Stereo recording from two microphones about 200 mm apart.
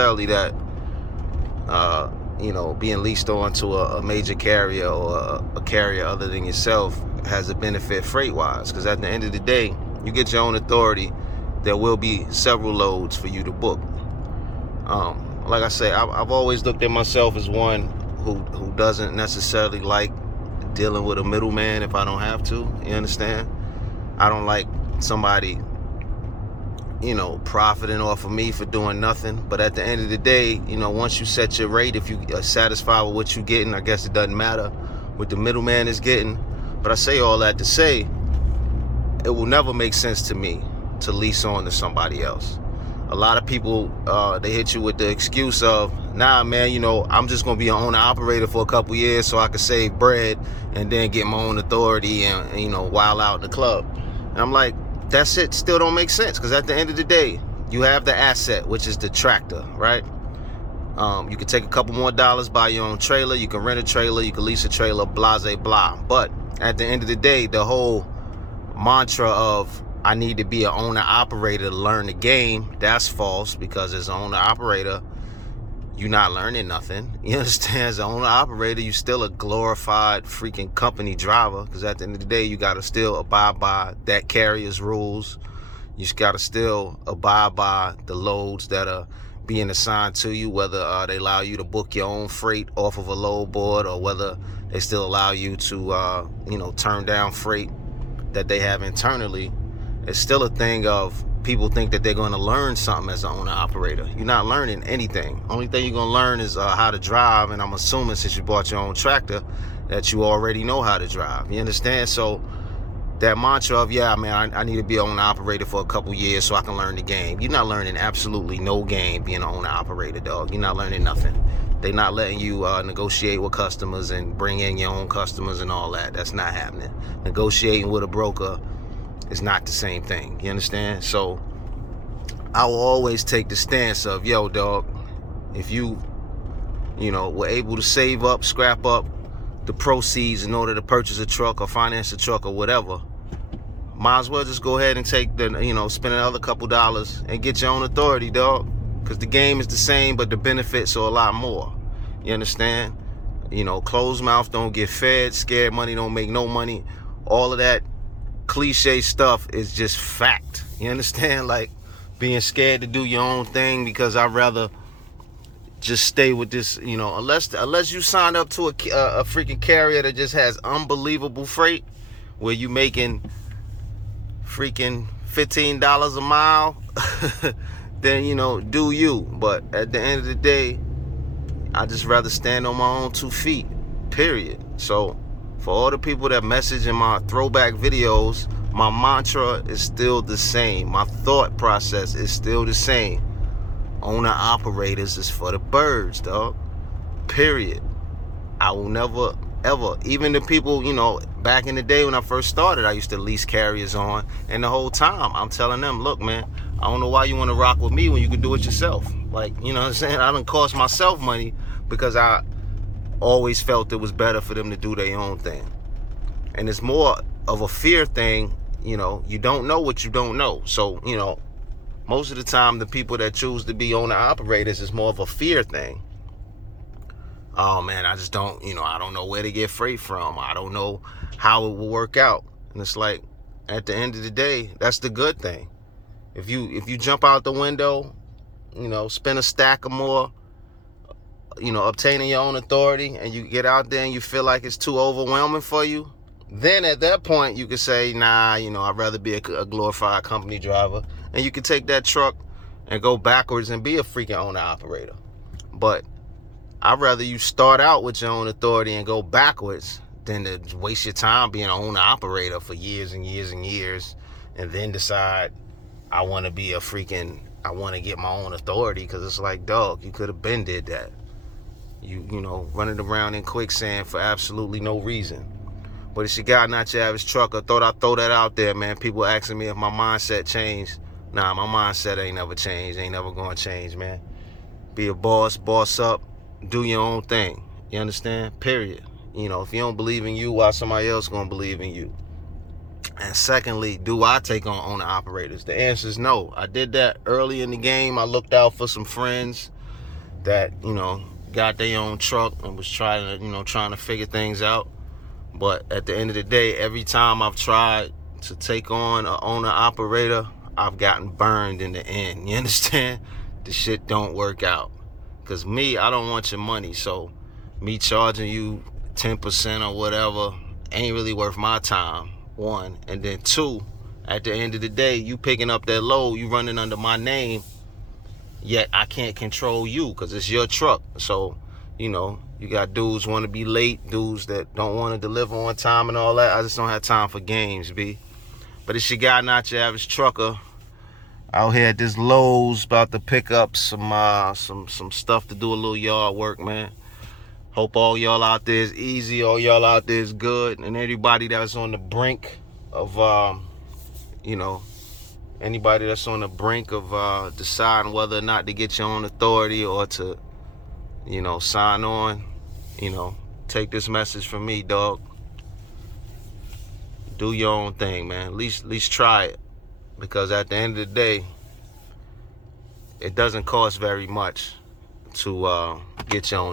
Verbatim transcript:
that uh, you know, being leased on to a, a major carrier or a, a carrier other than yourself has a benefit freight-wise, because at the end of the day, you get your own authority, there will be several loads for you to book. Um, like I say, I've, I've always looked at myself as one who, who doesn't necessarily like dealing with a middleman if I don't have to, you understand? I don't like somebody, you know, profiting off of me for doing nothing. But at the end of the day, you know, once you set your rate, if you are satisfied with what you're getting, I guess it doesn't matter what the middleman is getting. But I say all that to say, it will never make sense to me to lease on to somebody else. A lot of people, uh, they hit you with the excuse of, nah, man, you know, I'm just going to be an owner-operator for a couple years so I can save bread and then get my own authority and, and you know, wild out in the club. And I'm like, that shit still don't make sense, because at the end of the day, you have the asset, which is the tractor, right? Um, you can take a couple more dollars, buy your own trailer, you can rent a trailer, you can lease a trailer, blase blah. But at the end of the day, the whole mantra of I need to be an owner-operator to learn the game, that's false, because as an owner-operator, you're not learning nothing. You understand? As an owner-operator, you're still a glorified freaking company driver, because at the end of the day, you got to still abide by that carrier's rules. You just got to still abide by the loads that are being assigned to you, whether uh, they allow you to book your own freight off of a load board, or whether they still allow you to, uh, you know, turn down freight that they have internally. It's still a thing of people think that they're going to learn something as an owner-operator. You're not learning anything. Only thing you're going to learn is uh, how to drive, and I'm assuming since you bought your own tractor that you already know how to drive. You understand? So that mantra of, yeah, man, I, I need to be an owner-operator for a couple years so I can learn the game. You're not learning absolutely no game being an owner-operator, dog. You're not learning nothing. They're not letting you uh, negotiate with customers and bring in your own customers and all that. That's not happening. Negotiating with a broker is not the same thing. You understand? So I will always take the stance of, yo, dog, if you, you know, were able to save up, scrap up the proceeds in order to purchase a truck or finance a truck or whatever, might as well just go ahead and take the, you know, spend another couple dollars and get your own authority, dog. Because the game is the same, but the benefits are a lot more. You understand? You know, closed mouth don't get fed, scared money don't make no money. All of that cliche stuff is just fact. You understand? Like being scared to do your own thing because I'd rather just stay with this, you know, unless unless you signed up to a, a freaking carrier that just has unbelievable freight where you making freaking fifteen dollars a mile, then, you know, do you. But at the end of the day, I just rather stand on my own two feet, period. So for all the people that message in my throwback videos, my mantra is still the same. My thought process is still the same. Owner operators is for the birds, dog. Period. I will never, ever, even the people, you know, back in the day when I first started, I used to lease carriers on. And the whole time, I'm telling them, look, man, I don't know why you want to rock with me when you can do it yourself. Like, you know what I'm saying? I done cost myself money because I always felt it was better for them to do their own thing. And it's more of a fear thing. You know, you don't know what you don't know. So, you know, most of the time, the people that choose to be owner operators is more of a fear thing. Oh, man, I just don't, you know, I don't know where to get freight from. I don't know how it will work out. And it's like, at the end of the day, that's the good thing. If you if you jump out the window, you know, spend a stack or more, you know, obtaining your own authority, and you get out there and you feel like it's too overwhelming for you, then at that point you can say, nah, you know, I'd rather be a, a glorified company driver. And you can take that truck and go backwards and be a freaking owner operator. But I'd rather you start out with your own authority and go backwards than to waste your time being an owner operator for years and years and years and then decide I want to be a freaking, I want to get my own authority. Because it's like, dog, you could have been did that. You, you know, running around in quicksand for absolutely no reason. But it's your guy, not your average trucker. Thought I'd throw that out there, man. People asking me if my mindset changed. Nah, my mindset ain't never changed. Ain't never gonna change, man. Be a boss, boss up, do your own thing. You understand? Period. You know, if you don't believe in you, why somebody else gonna believe in you? And secondly, do I take on owner operators? The answer is no. I did that early in the game. I looked out for some friends that, you know, got their own truck and was trying to, you know, trying to figure things out. But at the end of the day, every time I've tried to take on an owner operator, I've gotten burned in the end. You understand? The shit don't work out. Because me, I don't want your money. So me charging you ten percent or whatever ain't really worth my time, one. And then two, at the end of the day, you picking up that load, you running under my name, yet I can't control you because it's your truck. So, you know, you got dudes want to be late, dudes that don't want to deliver on time and all that. I just don't have time for games, B. But it's your guy, not your average trucker, out here at this Lowe's, about to pick up some uh, some some stuff to do a little yard work, man. Hope all y'all out there is easy, all y'all out there is good, and anybody that's on the brink of, um, you know, anybody that's on the brink of uh, deciding whether or not to get your own authority or to, you know, sign on, you know, take this message from me, dog. Do your own thing, man. At least, at least try it. Because at the end of the day, it doesn't cost very much to uh, get your own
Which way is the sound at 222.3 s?
10° left (ahead or behind).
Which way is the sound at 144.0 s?
15° left (ahead or behind).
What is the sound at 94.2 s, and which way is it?
Speech, 15° left (ahead or behind).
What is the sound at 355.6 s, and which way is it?
Speech, 25° left (ahead or behind).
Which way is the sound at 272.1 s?
10° left (ahead or behind).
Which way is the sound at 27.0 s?
15° left (ahead or behind).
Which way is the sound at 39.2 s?
15° left (ahead or behind).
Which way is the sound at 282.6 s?
15° left (ahead or behind).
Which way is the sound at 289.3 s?
15° left (ahead or behind).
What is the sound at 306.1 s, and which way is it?
Speech, 10° left (ahead or behind).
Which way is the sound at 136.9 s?
15° left (ahead or behind).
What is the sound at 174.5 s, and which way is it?
Speech, 10° left (ahead or behind).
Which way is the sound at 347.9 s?
Centre (ahead or behind).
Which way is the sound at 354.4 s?
15° left (ahead or behind).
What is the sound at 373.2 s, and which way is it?
Speech, 15° left (ahead or behind).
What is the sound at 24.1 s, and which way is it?
Speech, 15° left (ahead or behind).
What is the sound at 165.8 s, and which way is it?
Speech, 5° left (ahead or behind).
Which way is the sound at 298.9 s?
5° left (ahead or behind).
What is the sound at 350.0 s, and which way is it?
Speech, 10° left (ahead or behind).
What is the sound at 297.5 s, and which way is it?
Speech, 5° left (ahead or behind).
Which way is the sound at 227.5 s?
15° left (ahead or behind).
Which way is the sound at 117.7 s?
15° left (ahead or behind).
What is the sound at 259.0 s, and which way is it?
Speech, 20° left (ahead or behind).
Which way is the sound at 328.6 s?
Centre (ahead or behind).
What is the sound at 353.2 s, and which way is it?
Speech, 30° left (ahead or behind).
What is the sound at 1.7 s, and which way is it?
Speech, 15° left (ahead or behind).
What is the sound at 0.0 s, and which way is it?
Speech, 15° left (ahead or behind).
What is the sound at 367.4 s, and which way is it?
Speech, 5° left (ahead or behind).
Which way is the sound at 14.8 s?
15° left (ahead or behind).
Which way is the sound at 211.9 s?
15° left (ahead or behind).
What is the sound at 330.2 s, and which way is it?
Speech, centre (ahead or behind).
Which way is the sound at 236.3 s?
20° left (ahead or behind).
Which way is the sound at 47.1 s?
15° left (ahead or behind).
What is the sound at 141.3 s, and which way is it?
Speech, 15° left (ahead or behind).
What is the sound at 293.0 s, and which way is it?
Speech, 10° left (ahead or behind).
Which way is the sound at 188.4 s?
10° left (ahead or behind).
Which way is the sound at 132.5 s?
15° left (ahead or behind).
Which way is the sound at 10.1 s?
15° left (ahead or behind).